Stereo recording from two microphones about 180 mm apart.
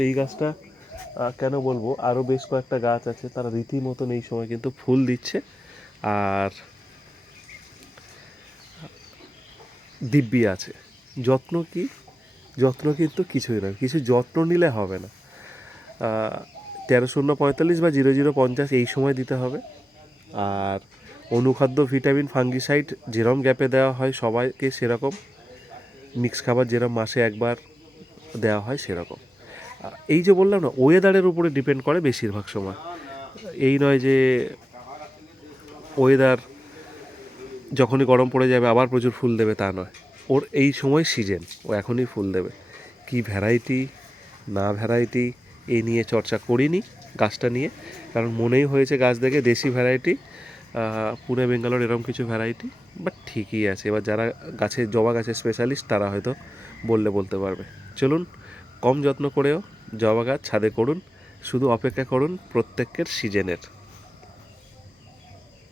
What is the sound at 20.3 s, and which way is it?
Speech, 25° right (ahead or behind).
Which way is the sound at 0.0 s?
10° left (ahead or behind).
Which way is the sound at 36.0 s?
5° right (ahead or behind).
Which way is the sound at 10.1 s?
10° right (ahead or behind).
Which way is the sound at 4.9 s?
5° right (ahead or behind).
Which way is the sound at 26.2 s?
15° right (ahead or behind).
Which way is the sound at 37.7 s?
5° right (ahead or behind).